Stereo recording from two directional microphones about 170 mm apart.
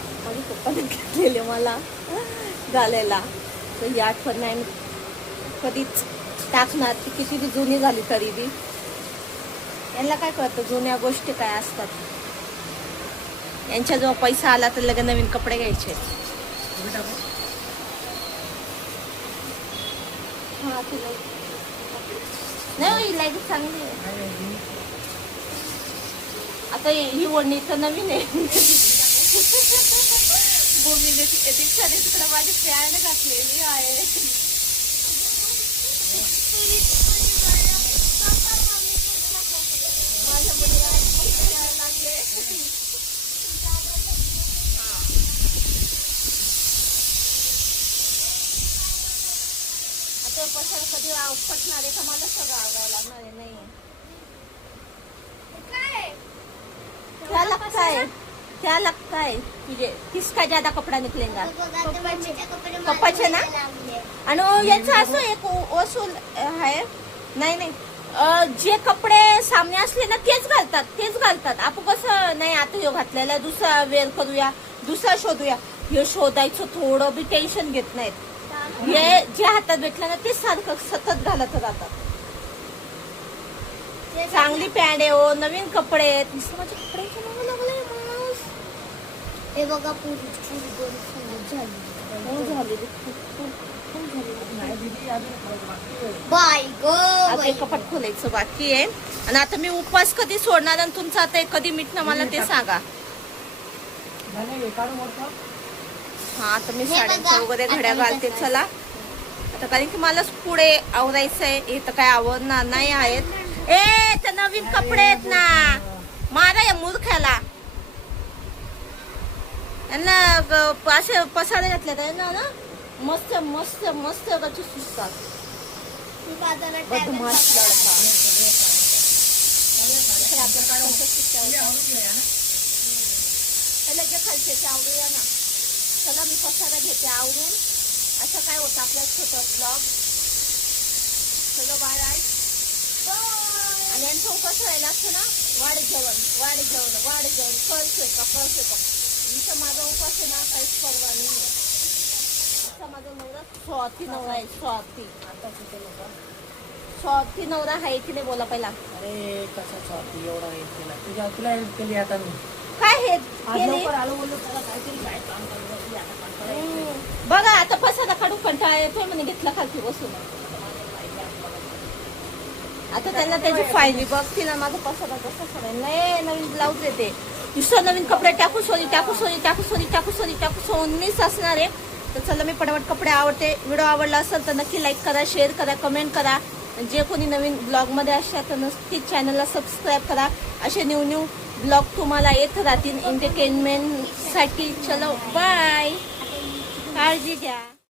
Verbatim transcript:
माझे पप्पाने घेतलेले मला घालायला, तर ही आठवण नाही कधीच टाकणार, ती किती बी जुनी झाली तरी बी. यांना काय कळतं जुन्या गोष्टी काय असतात. यांच्या जेव्हा पैसा आला तर लगेच नवीन कपडे घ्यायचे. हा तुला नाही लाईट चांगली आहे. आता ही ओढणी तर नवीन आहे. भूमीने दीक्षाने तिकडे माझी पॅन्ट घातलेली आहे. माझ्या मुलीला लागले. आता पसार कधी पटणार आहे का मला सगळं आवडावं लागणार आहे. नाही क्या लगता है, क्या लगता है तुझे किसका ज्यादा कपड़ा निकलेगा? पप्पाचे ना. आणि याचं असं एक वसूल आहे. नाही नाही जे कपडे सामने असले ना तेच घालतात तेच घालतात. आपण कसं नाही आता ह्यो घातलेला दुसरा वेअर करूया, दुसरा शोधूया, हे शोधायचं थोडं बी टेन्शन घेत नाहीत. हे जे हातात भेटलं ना ते सारखं सतत घालत राहतात. चांगली पॅन्ट आहे हो, नवीन कपडे आहेत. माझ्या कपड्याचे नाव लागले माणूस. हे बघा पूर्ण झाली. कपाट खोलायचं बाकी आहे. आणि आता मी उपवास कधी सोडणार आणि तुमचं आता कधी मिटणं मला ते सांगा. हा आता मी साड्यांचं वगैरे घड्या घालते. चला आता कारण की मला पुढे आवरायचंय. हे तर काय आवडणार नाही आहेत. ए तर नवीन कपडे आहेत ना, मारा या मूर्खाला. यांना असे पसारे घातले तर ना ना मस्त मस्त मस्त कशी सुचतात. खालचे आवडूया ना. चला मी पसारा घेते आवरून. असं काय होतं आपल्या छोटं ब्लॉग. चलो बाय बाय. आणि यांचं उपास राहिला असतं ना वाढ जेवण वाढ जेवण वाढ जेवण करतोय का करतोय का. इथं माझा उपास आहे ना काहीच परवा नाही आहे. असा माझा नवरा स्वाती नवरा आहे. स्वाती आता कुठे नवरा स्वाती नवरा आहे की नाही बोला पहिला. अरे कसा स्वाती एवढा हेल्प केला तुझ्या तुला हेल्प केली. आता मी काय हेल्प केली आलो बोललो त्याला काहीतरी काय काम करत आता. बघा आता पसारा काढू कंटाळा येतोय म्हणे घेतला खालती बसून. आता त्यांना त्याची फायली बघती ना माझा पसारा कसा सगळं. नाही नवीन ब्लाऊज येते दुसरं नवीन कपडे टाकू सोरी टाकू सोरी टाकू सोरी टाकू सोरी टाकू सोनीच असणार आहे. तर चला मी पटापट कपडे आवडते. व्हिडिओ आवडला असेल तर नक्की लाईक करा, शेअर करा, कमेंट करा. जे कोणी नवीन ब्लॉगमध्ये असतात तर नक्कीच चॅनलला सबस्क्राईब करा. असे न्यू न्यू ब्लॉग तुम्हाला येत राहतील एंटरटेनमेंटसाठी. चलो बाय, काळजी घ्या.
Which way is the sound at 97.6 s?
5° left (ahead or behind).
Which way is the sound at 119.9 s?
5° left (ahead or behind).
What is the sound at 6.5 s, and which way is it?
Speech, 15° left (ahead or behind).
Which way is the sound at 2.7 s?
15° left (ahead or behind).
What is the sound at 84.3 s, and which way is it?
A woman's voice, 5° left (ahead or behind).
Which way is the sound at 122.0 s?
25° left (ahead or behind).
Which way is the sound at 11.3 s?
10° left (ahead or behind).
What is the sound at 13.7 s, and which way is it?
Speech, centre (ahead or behind).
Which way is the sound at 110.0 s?
Centre (ahead or behind).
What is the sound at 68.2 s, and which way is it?
A woman's voice, 10° left (ahead or behind).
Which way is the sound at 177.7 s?
10° left (ahead or behind).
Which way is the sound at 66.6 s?
5° left (ahead or behind).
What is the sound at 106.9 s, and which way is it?
Speech, 25° right (ahead or behind).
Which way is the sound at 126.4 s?
45° right (ahead or behind).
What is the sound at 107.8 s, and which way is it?
A woman's voice, centre (ahead or behind).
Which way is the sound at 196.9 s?
5° left (ahead or behind).